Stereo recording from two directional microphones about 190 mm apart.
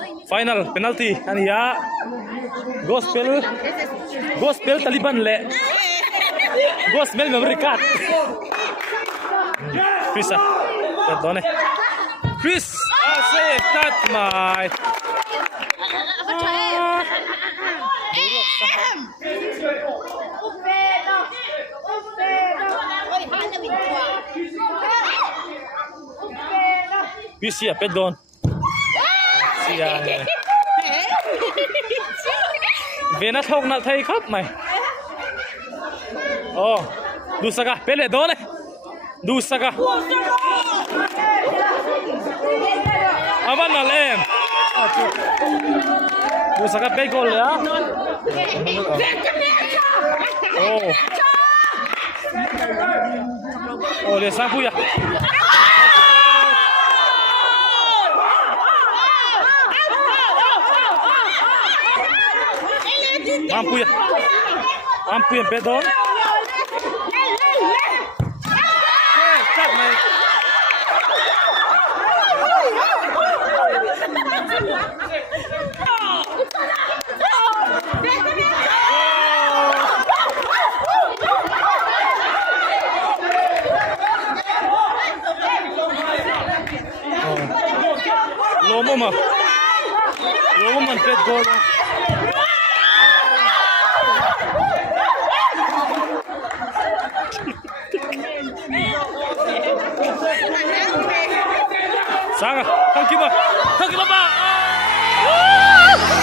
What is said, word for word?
Final penalty ani ya. Gospel Gospel Taliban le. Gospel memberikan. Chris ah. Perdone. Chris save that my. Bisa pedon. Siang. Vena thok na thai khap mai. Oh, दूसरा पहले दो ने दूसरा awan nalem दूसरा पे गोल ya oh oh le sapu ya mampu ya mampu ya pedon Lomo mah, lomo manfaat gol. Sangat, tangki bah, tangki bah.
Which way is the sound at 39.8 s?
30° right (ahead or behind).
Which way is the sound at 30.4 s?
30° right (ahead or behind).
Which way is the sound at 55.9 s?
40° left (ahead or behind).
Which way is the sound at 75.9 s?
50° right (ahead or behind).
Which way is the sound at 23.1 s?
35° right (ahead or behind).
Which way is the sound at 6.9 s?
10° right (ahead or behind).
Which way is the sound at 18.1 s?
40° right (ahead or behind).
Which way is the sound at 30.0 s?
50° right (ahead or behind).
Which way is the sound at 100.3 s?
60° right (ahead or behind).